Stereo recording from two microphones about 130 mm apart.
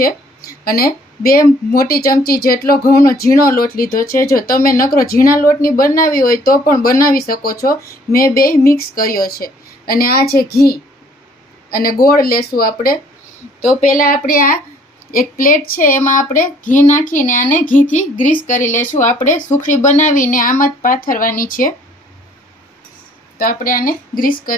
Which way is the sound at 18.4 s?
90° left.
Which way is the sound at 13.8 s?
90° left.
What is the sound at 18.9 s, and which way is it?
Speech, 75° left (ahead or behind).